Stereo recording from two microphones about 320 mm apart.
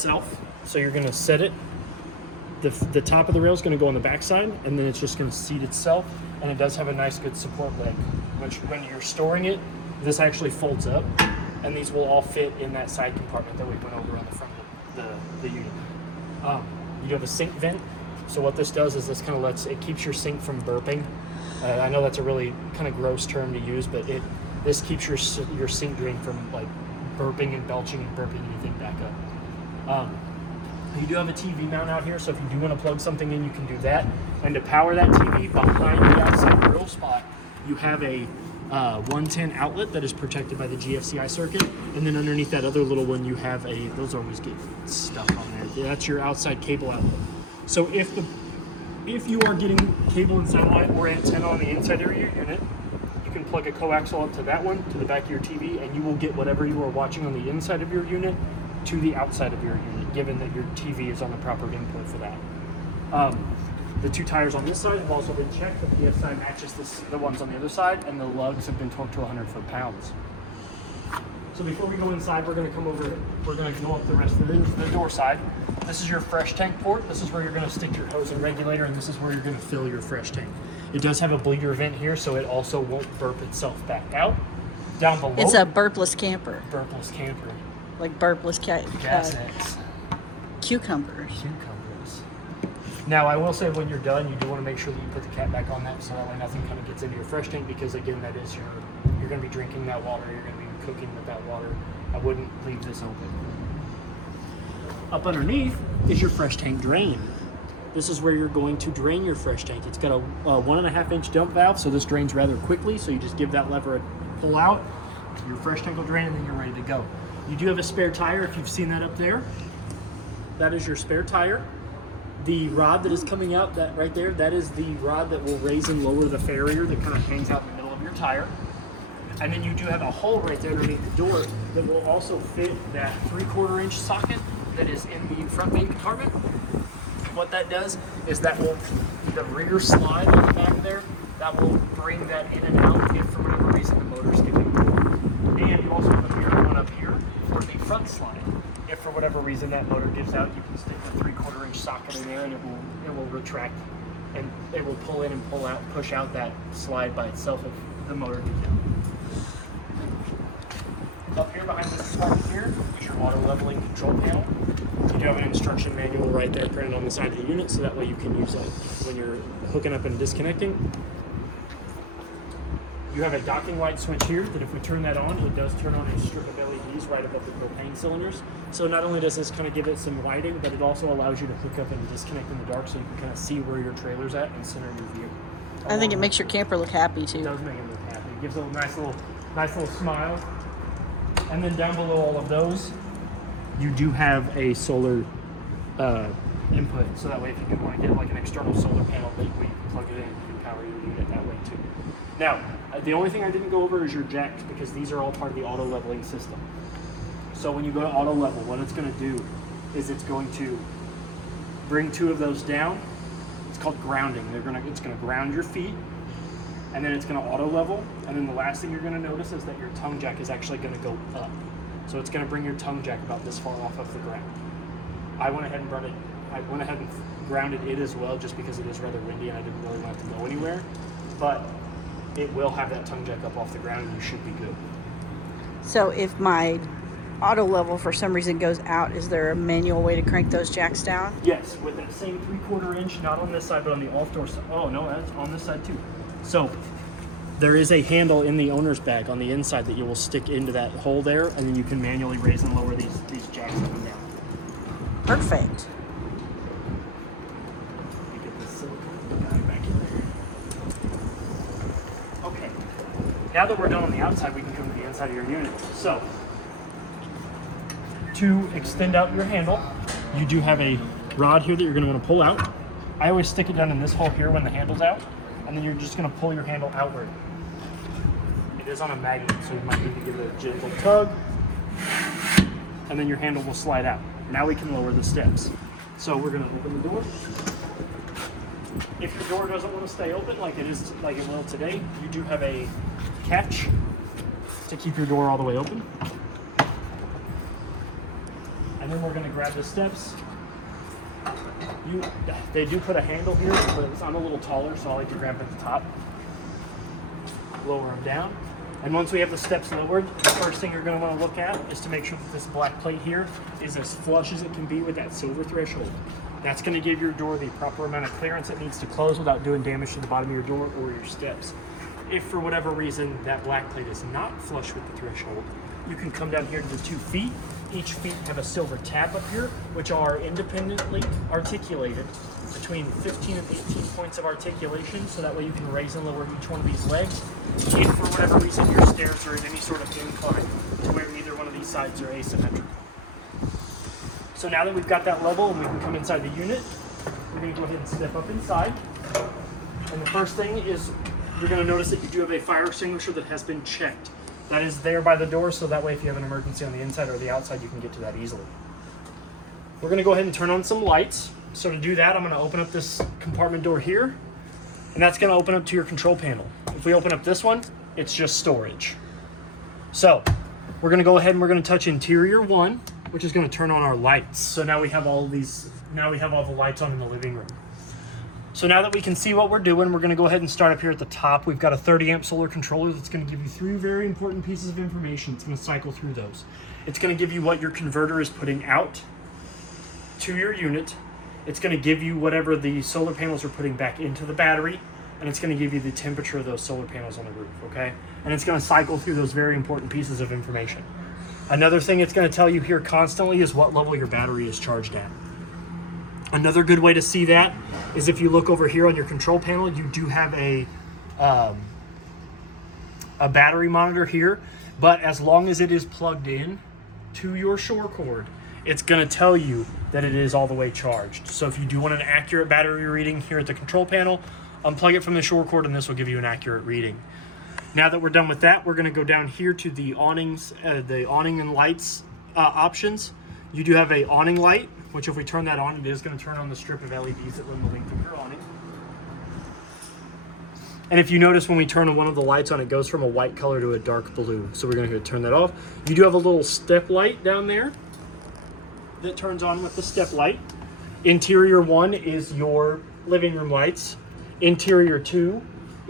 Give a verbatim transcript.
itself. So you're going to set it. The, the top of the rail is going to go on the back side, and then it's just going to seat itself. And it does have a nice, good support leg, which when you're storing it, this actually folds up, and these will all fit in that side compartment that we went over on the front of the, the, the unit. Um, you have a sink vent. So what this does is this kind of lets, it keeps your sink from burping. Uh, I know that's a really kind of gross term to use, but it this keeps your your sink drain from like burping and belching and burping anything back up. Um, you do have a T V mount out here, so if you do want to plug something in, you can do that. And to power that T V behind the outside grill spot, you have a uh, one ten outlet that is protected by the G F C I circuit, and then underneath that other little one, you have a. Those always get stuck on there. That's your outside cable outlet. So if the if you are getting cable and satellite or antenna on the inside of your unit, you can plug a coaxial up to that one, to the back of your T V, and you will get whatever you are watching on the inside of your unit to the outside of your unit, given that your T V is on the proper input for that. Um, the two tires on this side have also been checked. The P S I matches this, the ones on the other side, and the lugs have been torqued to one hundred foot pounds. So before we go inside, we're going to come over, we're going to go up the rest of the, the door side. This is your fresh tank port. This is where you're going to stick your hose and regulator, and this is where you're going to fill your fresh tank. It does have a bleeder vent here, so it also won't burp itself back out. Down below, it's a burpless camper. Burpless camper. Like burpless cat. Gas eggs. Cucumbers. Cucumbers. Now, I will say when you're done, you do want to make sure that you put the cap back on that, so that way nothing kind of gets into your fresh tank, because again, that is your, you're going to be drinking that water, you're going to be cooking with that water. I wouldn't leave this open. Up underneath is your fresh tank drain. This is where you're going to drain your fresh tank. It's got a, a one and a half inch dump valve, so this drains rather quickly. So you just give that lever a pull out, your fresh tank will drain, and then you're ready to go. You do have a spare tire if you've seen that up there. That is your spare tire. The rod that is coming out, that right there, that is the rod that will raise and lower the farrier that kind of hangs out in the middle of your tire. And then you do have a hole right there underneath the door that will also fit that three quarter inch socket that is in the front main compartment. What that does is that will, the rear slide on the back there, that will bring that in and out if for whatever reason the motor's skipping forward. And you also have a mirror one up here for the front slide. If for whatever reason that motor gives out, you can stick the three quarter inch socket in there, and it will it will retract, and it will pull in and pull out, push out that slide by itself if the motor gives out. Up here behind this compartment here is your auto leveling control panel. You do have an instruction manual right there printed on the side of the unit, so that way you can use it when you're hooking up and disconnecting. You have a docking light switch here that if we turn that on, it does turn on a strip of L E Ds right above the propane cylinders. So not only does this kind of give it some lighting, but it also allows you to hook up and disconnect in the dark, so you can kind of see where your trailer's at and center your vehicle. I think it makes your camper look happy too. It does make it look happy. It gives it a nice little, nice little smile. And then down below all of those, you do have a solar uh, input, so that way if you do want to get like an external solar panel, that you can plug it in and you can power your unit that way too. Now, the only thing I didn't go over is your jacks, because these are all part of the auto leveling system. So when you go to auto level, what it's going to do is it's going to bring two of those down. It's called grounding. They're going to, it's going to ground your feet, and then it's going to auto level. And then the last thing you're going to notice is that your tongue jack is actually going to go up. So it's going to bring your tongue jack about this far off of the ground. I went ahead and brought it, I went ahead and grounded it as well, just because it is rather windy and I didn't really want it to go anywhere. But it will have that tongue jack up off the ground, and you should be good. So if my auto level for some reason goes out, is there a manual way to crank those jacks down? Yes, with that same three quarter inch, not on this side, but on the off door side. Oh no, that's on this side too. So There is a handle in the owner's bag on the inside that you will stick into that hole there, and then you can manually raise and lower these, these jacks up and down. Perfect. Get this silicone guy back in there. Okay. Now that we're done on the outside, we can come to the inside of your unit. So, to extend out your handle, you do have a rod here that you're going to want to pull out. I always stick it down in this hole here when the handle's out, and then you're just going to pull your handle outward. It is on a magnet, so you might need to give it a gentle tug, and then your handle will slide out. Now we can lower the steps. So we're going to open the door. If your door doesn't want to stay open like it is, like it will today, you do have a catch to keep your door all the way open. And then we're going to grab the steps. You, they do put a handle here, but I'm a little taller, so I like to grab at the top. Lower them down. And once we have the steps lowered, the first thing you're going to want to look at is to make sure that this black plate here is as flush as it can be with that silver threshold. That's going to give your door the proper amount of clearance it needs to close without doing damage to the bottom of your door or your steps. If for whatever reason that black plate is not flush with the threshold, you can come down here to the two feet. Each feet have a silver tab up here, which are independently articulated between fifteen and eighteen points of articulation, so that way you can raise and lower each one of these legs. If for whatever reason your stairs are in any sort of incline to where either one of these sides are asymmetrical. So now that we've got that level and we can come inside the unit, we're going to go ahead and step up inside. And the first thing is you're going to notice that you do have a fire extinguisher that has been checked. That is there by the door, so that way if you have an emergency on the inside or the outside, you can get to that easily. We're going to go ahead and turn on some lights. So to do that, I'm going to open up this compartment door here, and that's going to open up to your control panel. If we open up this one, it's just storage. So we're going to go ahead and we're going to touch interior one, which is going to turn on our lights. So now we have all these, now we have all the lights on in the living room. So now that we can see what we're doing, we're going to go ahead and start up here at the top. We've got a thirty amp solar controller that's going to give you three very important pieces of information. It's going to cycle through those. It's going to give you what your converter is putting out to your unit. It's going to give you whatever the solar panels are putting back into the battery, and it's going to give you the temperature of those solar panels on the roof, okay? And it's going to cycle through those very important pieces of information. Another thing it's going to tell you here constantly is what level your battery is charged at. Another good way to see that is if you look over here on your control panel, you do have a um, a battery monitor here, but as long as it is plugged in to your shore cord, it's going to tell you that it is all the way charged. So if you do want an accurate battery reading here at the control panel, unplug it from the shore cord and this will give you an accurate reading. Now that we're done with that, we're going to go down here to the awnings, uh, the awning and lights uh, options. You do have a awning light, which if we turn that on, it is going to turn on the strip of L E Ds that run the length of your awning. And if you notice when we turn one of the lights on, it goes from a white color to a dark blue. So we're going to turn that off. You do have a little step light down there that turns on with the step light. Interior one is your living room lights. Interior two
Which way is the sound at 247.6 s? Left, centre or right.
Right.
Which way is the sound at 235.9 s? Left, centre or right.
Centre.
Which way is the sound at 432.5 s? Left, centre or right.
Left.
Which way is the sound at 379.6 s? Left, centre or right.
Left.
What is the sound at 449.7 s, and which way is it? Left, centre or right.
Speech, centre.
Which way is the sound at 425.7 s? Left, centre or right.
Left.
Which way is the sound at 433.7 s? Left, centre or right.
Left.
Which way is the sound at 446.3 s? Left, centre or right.
Left.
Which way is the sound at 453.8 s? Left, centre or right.
Left.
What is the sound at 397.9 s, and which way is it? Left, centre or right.
A man's voice, centre.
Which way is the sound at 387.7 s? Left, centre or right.
Centre.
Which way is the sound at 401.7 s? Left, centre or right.
Left.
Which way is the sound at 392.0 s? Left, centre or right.
Centre.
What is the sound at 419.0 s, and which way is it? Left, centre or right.
Speech, centre.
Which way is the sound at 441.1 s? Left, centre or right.
Left.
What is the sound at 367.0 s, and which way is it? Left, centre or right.
Speech, left.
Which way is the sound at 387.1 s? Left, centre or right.
Centre.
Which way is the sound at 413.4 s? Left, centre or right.
Left.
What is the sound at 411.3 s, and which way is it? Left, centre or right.
A man's voice, left.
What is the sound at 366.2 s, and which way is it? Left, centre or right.
Speech, left.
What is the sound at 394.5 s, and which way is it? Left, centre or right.
Speech, centre.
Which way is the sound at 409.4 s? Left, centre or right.
Left.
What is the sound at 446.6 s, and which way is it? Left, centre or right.
Speech, left.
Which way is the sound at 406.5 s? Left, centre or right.
Left.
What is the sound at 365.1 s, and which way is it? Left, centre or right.
Speech, left.